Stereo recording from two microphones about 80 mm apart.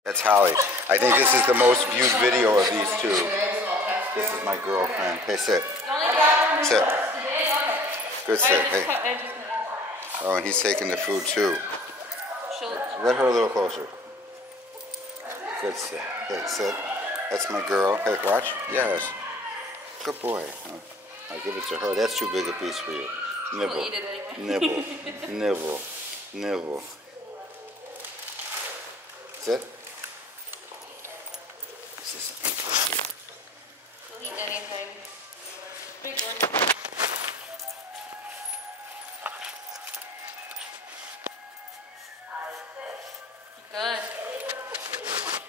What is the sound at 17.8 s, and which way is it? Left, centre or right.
A man's voice, right.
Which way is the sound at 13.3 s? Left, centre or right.
Right.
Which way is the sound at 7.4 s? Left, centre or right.
Centre.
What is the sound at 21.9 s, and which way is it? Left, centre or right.
Speech, centre.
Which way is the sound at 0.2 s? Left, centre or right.
Right.